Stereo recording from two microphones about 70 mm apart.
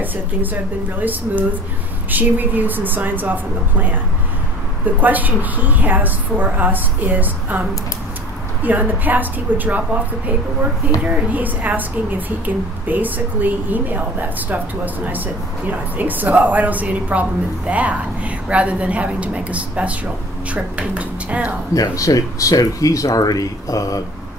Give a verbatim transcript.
said things have been really smooth. She reviews and signs off on the plan. The question he has for us is, um, you know, in the past he would drop off the paperwork, Peter, and he's asking if he can basically email that stuff to us. And I said, you know, I think so. I don't see any problem in that, rather than having to make a special trip into town. No, so so he's already uh,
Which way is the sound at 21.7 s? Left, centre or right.
Left.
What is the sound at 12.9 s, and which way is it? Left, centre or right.
Speech, right.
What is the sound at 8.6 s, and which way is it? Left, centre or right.
A woman's voice, right.